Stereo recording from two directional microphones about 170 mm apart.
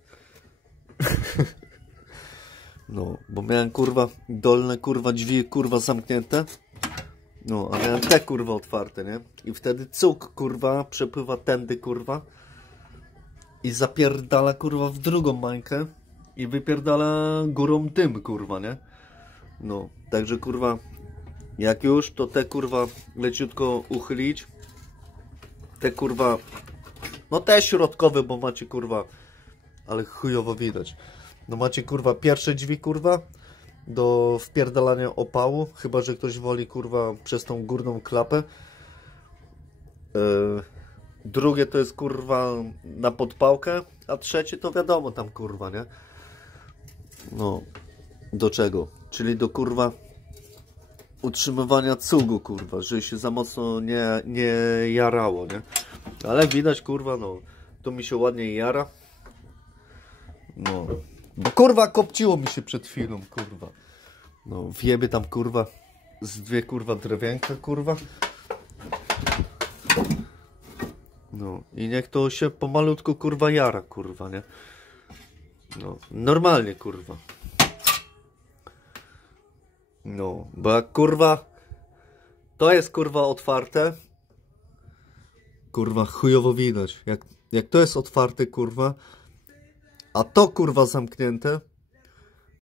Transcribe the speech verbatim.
No, bo miałem kurwa dolne kurwa drzwi kurwa zamknięte. No, a miałem te kurwa otwarte, nie? I wtedy cuk kurwa przepływa tędy kurwa i zapierdala kurwa w drugą mańkę i wypierdala górą dym kurwa, nie? No, także kurwa jak już, to te kurwa leciutko uchylić. Te kurwa, no te środkowe, bo macie kurwa, ale chujowo widać. No macie kurwa pierwsze drzwi kurwa do wpierdalania opału, chyba że ktoś woli kurwa przez tą górną klapę. Yy, drugie to jest kurwa na podpałkę, a trzecie to wiadomo tam kurwa, nie? No, do czego? Czyli do kurwa utrzymywania cugu kurwa, żeby się za mocno nie, nie jarało, nie? Ale widać kurwa, no, tu mi się ładnie jara. No, bo kurwa kopciło mi się przed chwilą kurwa. No, wjebie tam kurwa z dwie kurwa drewienka kurwa. No i niech to się pomalutku kurwa jara kurwa, nie? No, normalnie kurwa. No, bo jak kurwa to jest kurwa otwarte, kurwa chujowo widać. Jak, jak to jest otwarte kurwa, a to kurwa zamknięte,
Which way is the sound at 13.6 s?
20° left (ahead or behind).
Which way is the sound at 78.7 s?
15° left (ahead or behind).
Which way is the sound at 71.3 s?
15° left (ahead or behind).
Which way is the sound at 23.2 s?
10° left (ahead or behind).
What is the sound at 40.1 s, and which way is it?
Speech, 15° left (ahead or behind).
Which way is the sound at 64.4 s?
25° left (ahead or behind).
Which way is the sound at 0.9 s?
15° left (ahead or behind).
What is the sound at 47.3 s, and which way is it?
Speech, 20° left (ahead or behind).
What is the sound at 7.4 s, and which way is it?
Speech, 15° left (ahead or behind).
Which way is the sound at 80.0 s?
Centre (ahead or behind).